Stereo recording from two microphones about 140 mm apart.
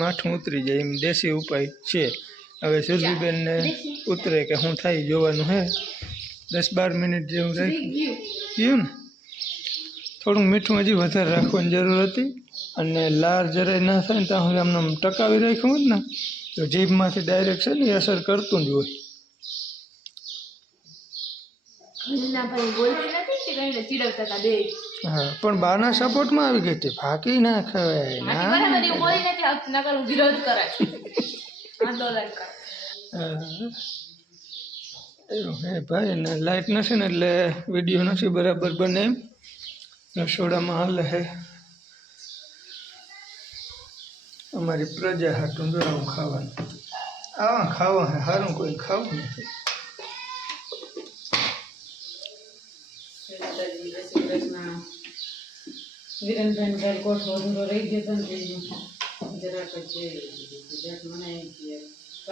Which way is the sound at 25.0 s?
5° left (ahead or behind).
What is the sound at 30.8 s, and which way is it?
Speech, 10° left (ahead or behind).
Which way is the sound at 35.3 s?
10° left (ahead or behind).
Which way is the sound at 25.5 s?
25° left (ahead or behind).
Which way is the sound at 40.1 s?
15° left (ahead or behind).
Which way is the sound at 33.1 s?
20° left (ahead or behind).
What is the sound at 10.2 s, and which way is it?
Speech, 20° left (ahead or behind).